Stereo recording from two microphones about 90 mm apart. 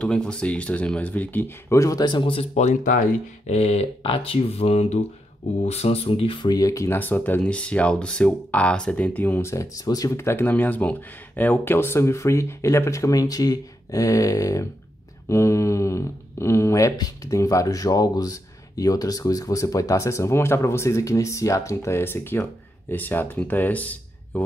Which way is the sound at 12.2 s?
30° left (ahead or behind).